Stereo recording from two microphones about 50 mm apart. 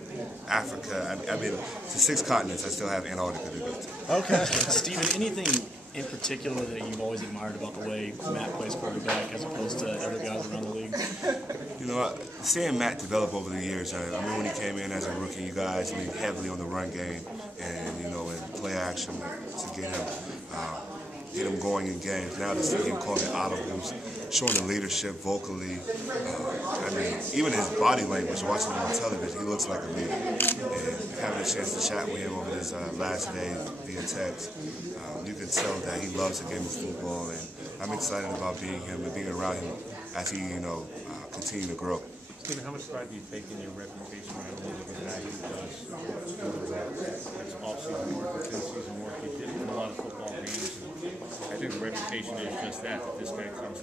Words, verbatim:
Africa. I, I mean, to six continents, I still have Antarctica to go to. Okay. Stephen, anything in particular that you've always admired about the way Matt plays quarterback as opposed to other guys around the league? You know, seeing Matt develop over the years, I mean, when he came in as a rookie, you guys leaned heavily on the run game and, you know, and play action to get him, uh, get him going in games. Now to see him calling audibles, showing the leadership vocally, uh, I mean, even his body language, watching him on television, he looks like a leader. And having a chance to chat with him over his uh, last day via text, um, you can tell that he loves the game of football, and I'm excited about being him and being around him as he, you know, uh, continue to grow. Stephen, how much pride do you take in your reputation around the league with Matt? He does that's off-season work, that's in-season work. He did a lot of football games. I think the reputation is just that, that this guy comes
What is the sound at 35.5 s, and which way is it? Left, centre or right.
A man's voice, centre.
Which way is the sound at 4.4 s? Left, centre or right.
Centre.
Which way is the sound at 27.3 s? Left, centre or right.
Centre.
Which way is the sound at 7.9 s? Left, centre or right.
Centre.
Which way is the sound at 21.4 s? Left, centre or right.
Centre.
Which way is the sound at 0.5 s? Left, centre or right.
Centre.